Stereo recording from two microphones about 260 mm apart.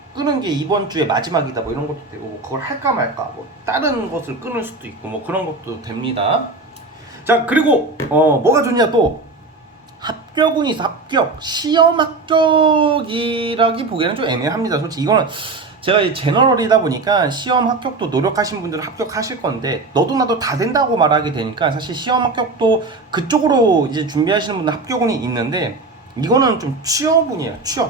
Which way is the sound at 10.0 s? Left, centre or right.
Centre.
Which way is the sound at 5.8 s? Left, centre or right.
Centre.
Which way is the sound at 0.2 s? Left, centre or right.
Centre.